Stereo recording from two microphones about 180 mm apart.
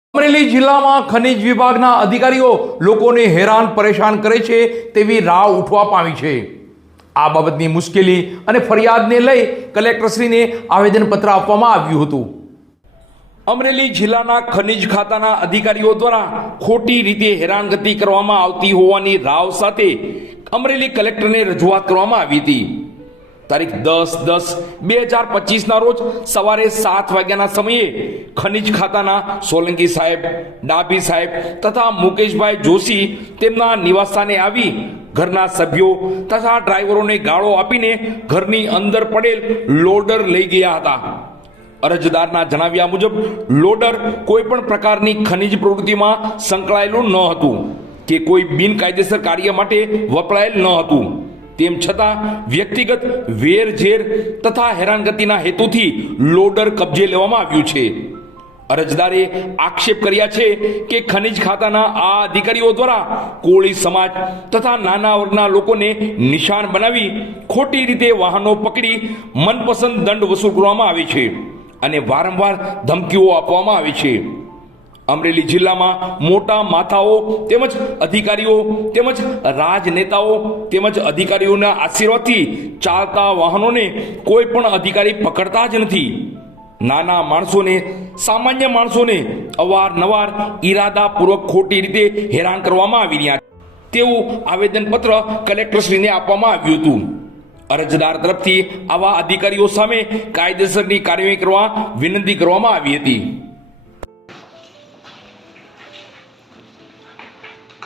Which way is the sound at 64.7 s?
35° right (ahead or behind).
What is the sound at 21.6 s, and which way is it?
A man's voice, 35° right (ahead or behind).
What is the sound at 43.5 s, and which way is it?
A man's voice, 40° right (ahead or behind).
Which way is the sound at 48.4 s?
40° right (ahead or behind).